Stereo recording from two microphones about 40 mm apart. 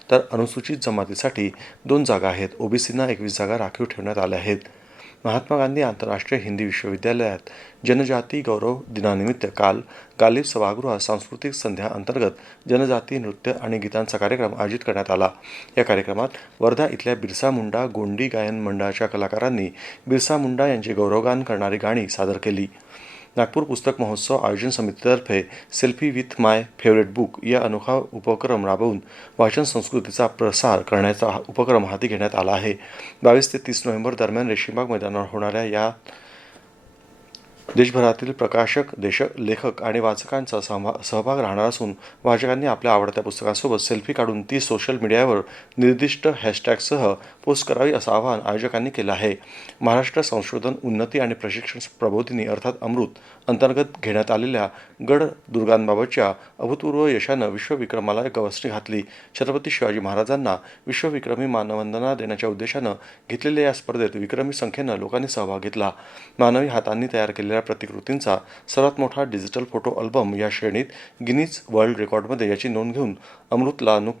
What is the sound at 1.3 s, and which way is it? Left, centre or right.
Speech, left.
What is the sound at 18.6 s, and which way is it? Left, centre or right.
Speech, left.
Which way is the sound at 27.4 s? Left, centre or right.
Left.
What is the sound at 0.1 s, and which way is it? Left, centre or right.
Speech, centre.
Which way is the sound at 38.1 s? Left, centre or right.
Centre.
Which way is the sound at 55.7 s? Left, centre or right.
Left.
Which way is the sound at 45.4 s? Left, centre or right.
Centre.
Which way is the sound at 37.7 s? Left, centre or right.
Left.